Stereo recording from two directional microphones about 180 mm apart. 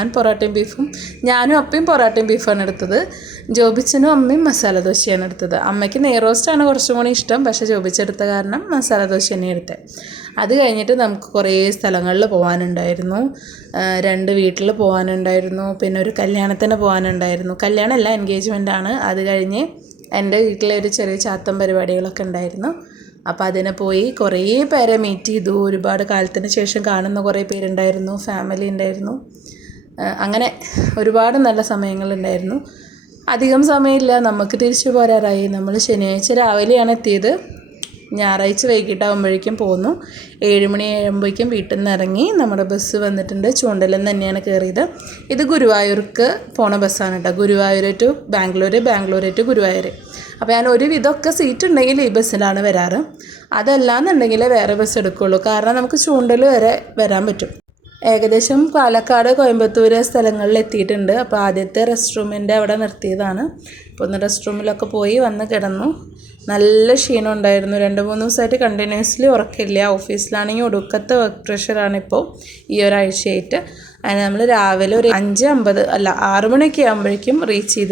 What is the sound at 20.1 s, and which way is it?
A woman's voice, 30° right (ahead or behind).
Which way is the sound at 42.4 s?
25° right (ahead or behind).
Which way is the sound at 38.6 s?
25° right (ahead or behind).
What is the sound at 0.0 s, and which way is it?
Speech, 30° right (ahead or behind).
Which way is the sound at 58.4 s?
10° right (ahead or behind).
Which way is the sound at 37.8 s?
25° right (ahead or behind).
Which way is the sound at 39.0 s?
25° right (ahead or behind).